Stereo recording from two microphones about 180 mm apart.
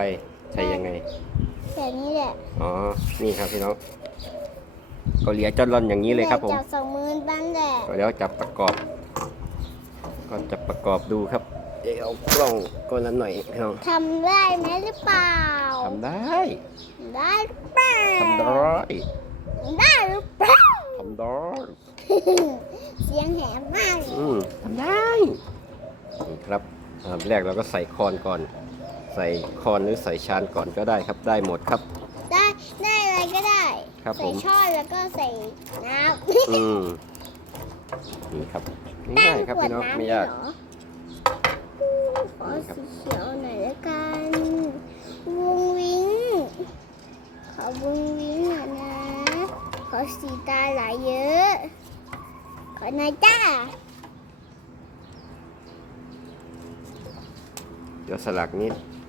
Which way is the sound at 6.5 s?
25° left (ahead or behind).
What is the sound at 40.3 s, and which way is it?
Speech, 55° left (ahead or behind).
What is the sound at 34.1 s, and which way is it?
Speech, 10° right (ahead or behind).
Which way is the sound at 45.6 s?
55° left (ahead or behind).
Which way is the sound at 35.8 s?
60° left (ahead or behind).